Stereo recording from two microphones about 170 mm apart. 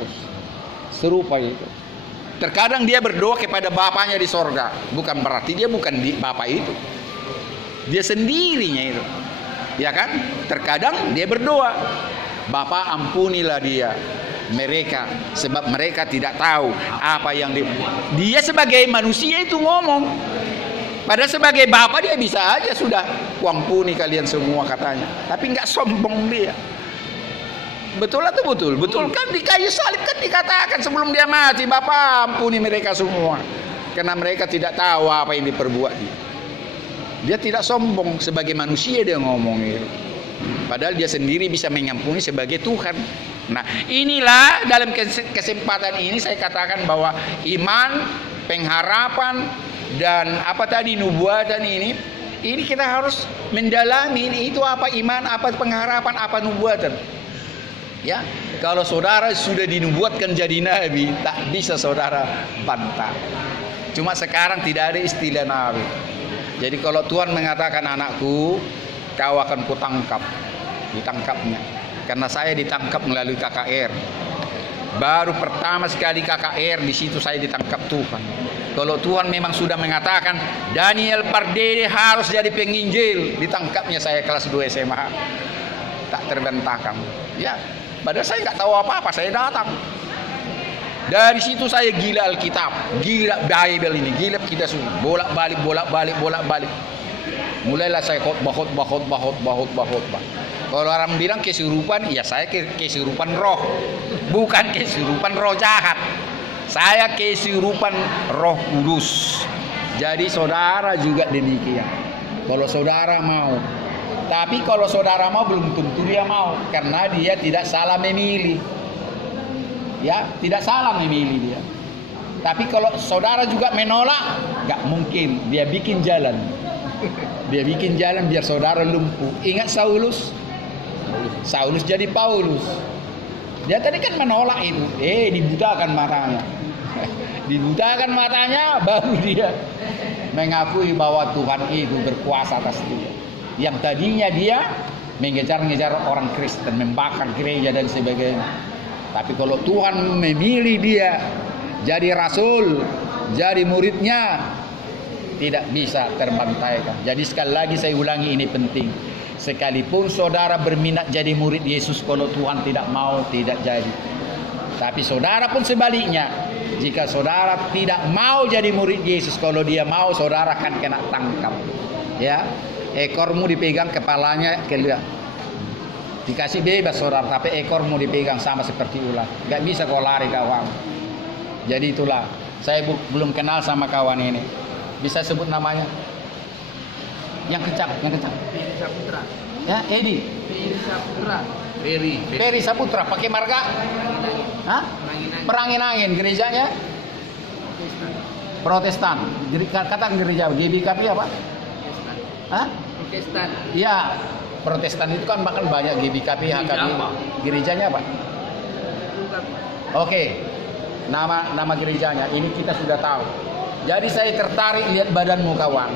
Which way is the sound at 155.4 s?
60° right (ahead or behind).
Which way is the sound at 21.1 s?
5° right (ahead or behind).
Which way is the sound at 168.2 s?
50° right (ahead or behind).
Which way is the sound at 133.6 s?
50° right (ahead or behind).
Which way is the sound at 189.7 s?
25° right (ahead or behind).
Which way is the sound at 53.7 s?
25° right (ahead or behind).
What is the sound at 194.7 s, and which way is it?
A man's voice, 25° right (ahead or behind).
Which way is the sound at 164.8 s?
55° right (ahead or behind).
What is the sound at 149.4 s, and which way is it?
A man's voice, 55° right (ahead or behind).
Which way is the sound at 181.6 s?
60° right (ahead or behind).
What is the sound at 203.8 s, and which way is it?
A man's voice, 25° right (ahead or behind).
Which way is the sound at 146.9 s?
40° right (ahead or behind).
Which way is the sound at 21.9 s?
10° right (ahead or behind).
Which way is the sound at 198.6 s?
25° right (ahead or behind).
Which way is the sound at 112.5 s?
55° right (ahead or behind).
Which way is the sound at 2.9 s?
15° right (ahead or behind).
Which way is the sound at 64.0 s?
20° right (ahead or behind).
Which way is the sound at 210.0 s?
20° right (ahead or behind).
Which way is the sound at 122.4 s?
40° right (ahead or behind).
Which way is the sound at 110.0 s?
20° right (ahead or behind).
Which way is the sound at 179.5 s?
60° right (ahead or behind).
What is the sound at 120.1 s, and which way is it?
A man's voice, 40° right (ahead or behind).